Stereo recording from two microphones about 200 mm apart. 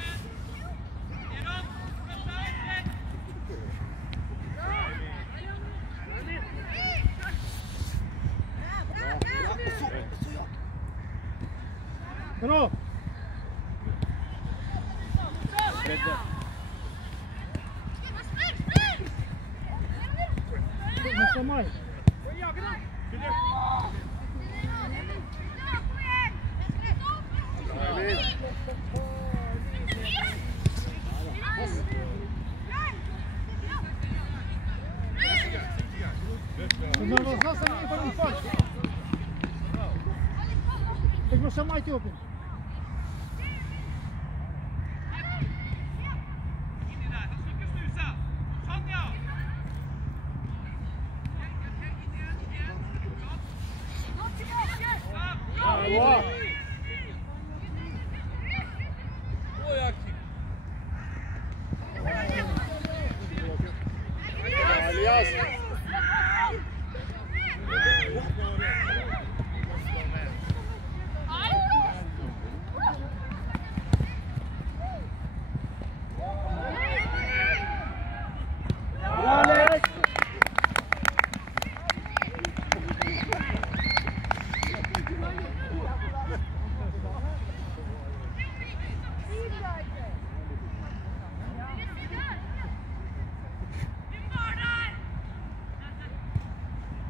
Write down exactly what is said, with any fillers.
들어. Samai. Não nos lança ninguém para um forte. Tem que chamar aqui, open.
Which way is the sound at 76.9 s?
60° right (ahead or behind).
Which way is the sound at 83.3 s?
30° left (ahead or behind).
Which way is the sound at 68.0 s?
60° left (ahead or behind).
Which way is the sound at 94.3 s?
5° right (ahead or behind).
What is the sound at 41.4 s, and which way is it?
Speech, 20° right (ahead or behind).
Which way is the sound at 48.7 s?
Centre (ahead or behind).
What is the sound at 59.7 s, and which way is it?
Speech, 50° left (ahead or behind).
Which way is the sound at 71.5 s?
50° right (ahead or behind).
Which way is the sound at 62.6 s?
50° left (ahead or behind).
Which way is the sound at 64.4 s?
60° left (ahead or behind).